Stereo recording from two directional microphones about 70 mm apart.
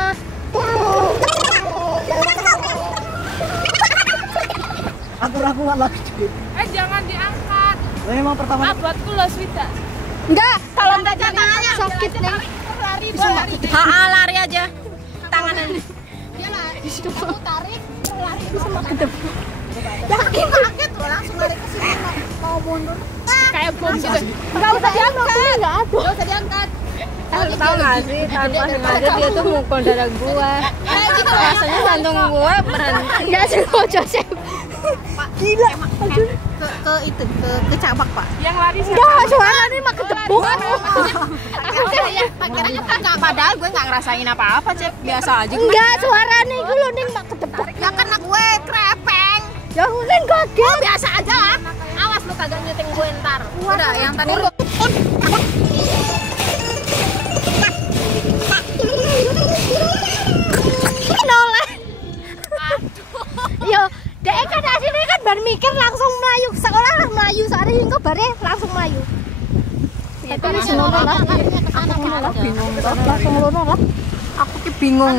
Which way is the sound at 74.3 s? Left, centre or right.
Left.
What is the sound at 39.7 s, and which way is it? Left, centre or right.
Speech, centre.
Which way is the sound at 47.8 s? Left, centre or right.
Right.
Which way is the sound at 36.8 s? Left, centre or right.
Left.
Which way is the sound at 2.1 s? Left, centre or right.
Left.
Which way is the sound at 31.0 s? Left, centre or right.
Left.